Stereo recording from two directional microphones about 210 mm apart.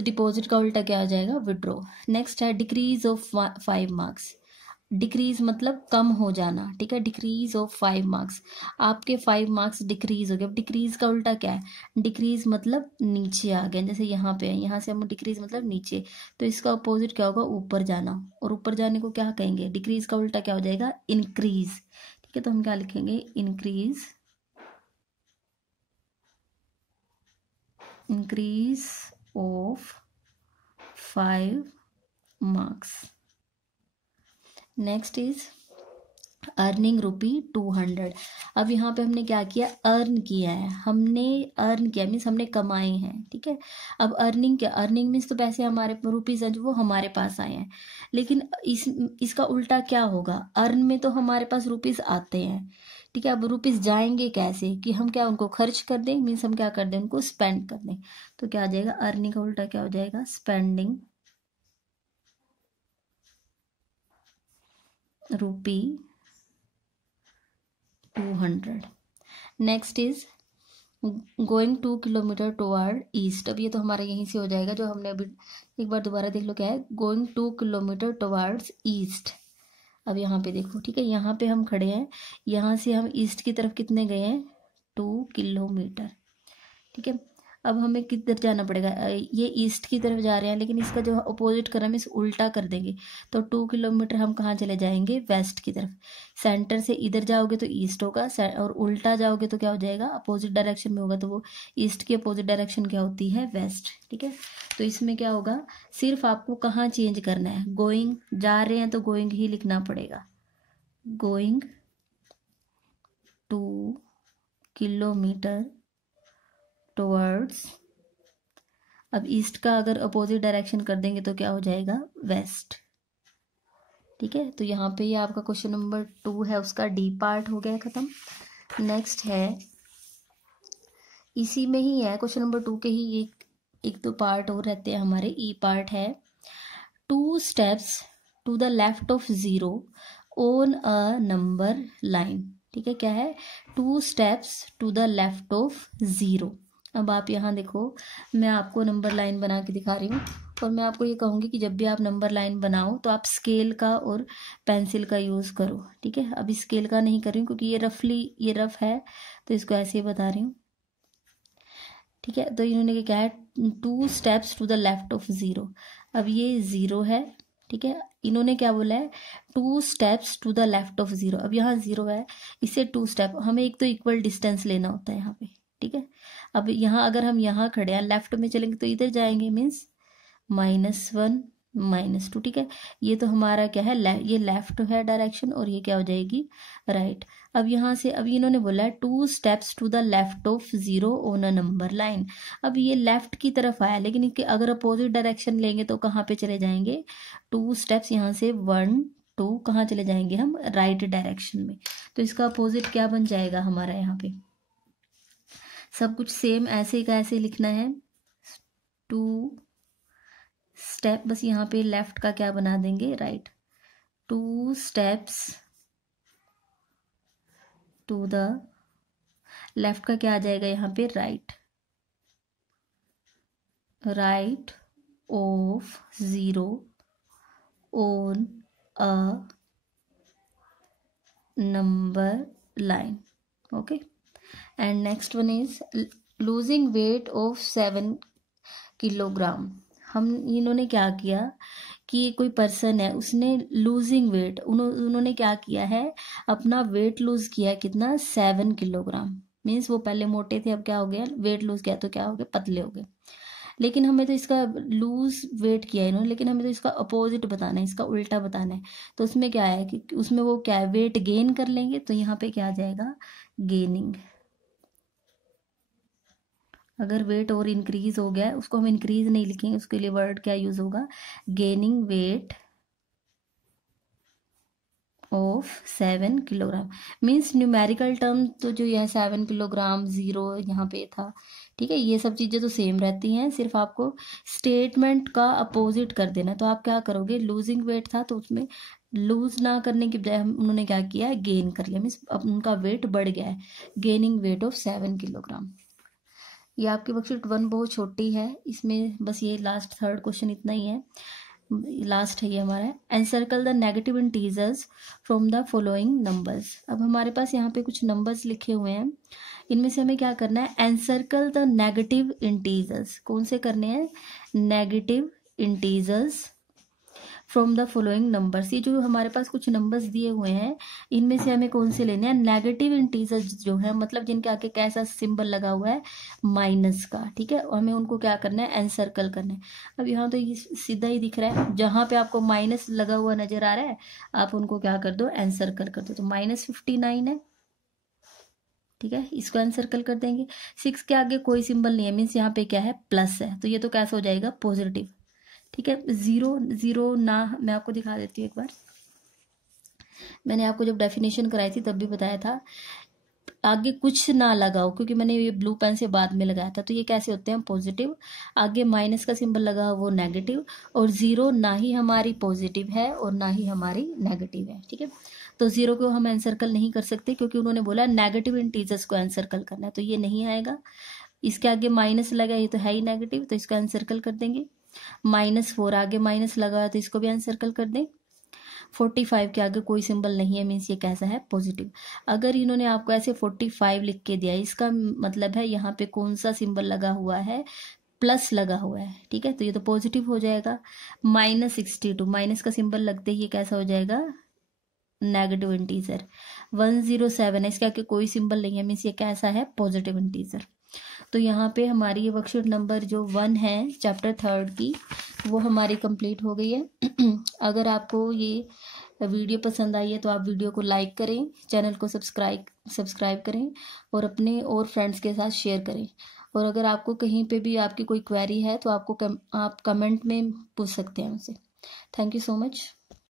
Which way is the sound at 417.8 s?
25° right (ahead or behind).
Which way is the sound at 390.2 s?
35° right (ahead or behind).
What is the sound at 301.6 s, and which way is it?
Speech, 30° right (ahead or behind).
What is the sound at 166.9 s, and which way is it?
Speech, 35° right (ahead or behind).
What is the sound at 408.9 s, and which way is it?
Speech, 25° right (ahead or behind).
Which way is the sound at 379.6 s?
30° right (ahead or behind).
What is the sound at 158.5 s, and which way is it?
Speech, 30° right (ahead or behind).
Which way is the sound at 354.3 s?
30° right (ahead or behind).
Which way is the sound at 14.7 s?
30° right (ahead or behind).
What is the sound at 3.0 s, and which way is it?
Speech, 30° right (ahead or behind).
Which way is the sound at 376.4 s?
35° right (ahead or behind).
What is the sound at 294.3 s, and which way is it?
Speech, 25° right (ahead or behind).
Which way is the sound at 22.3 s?
40° right (ahead or behind).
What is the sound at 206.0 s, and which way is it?
Speech, 45° right (ahead or behind).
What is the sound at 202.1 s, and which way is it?
Speech, 45° right (ahead or behind).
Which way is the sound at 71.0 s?
25° right (ahead or behind).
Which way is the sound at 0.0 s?
30° right (ahead or behind).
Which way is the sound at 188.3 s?
35° right (ahead or behind).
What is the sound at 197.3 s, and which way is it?
Speech, 35° right (ahead or behind).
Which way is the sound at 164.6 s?
35° right (ahead or behind).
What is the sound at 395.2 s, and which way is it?
Speech, 35° right (ahead or behind).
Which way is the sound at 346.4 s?
40° right (ahead or behind).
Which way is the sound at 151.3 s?
50° right (ahead or behind).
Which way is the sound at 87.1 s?
40° right (ahead or behind).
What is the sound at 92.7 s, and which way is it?
Speech, 65° right (ahead or behind).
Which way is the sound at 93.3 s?
35° right (ahead or behind).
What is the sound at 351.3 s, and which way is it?
Speech, 30° right (ahead or behind).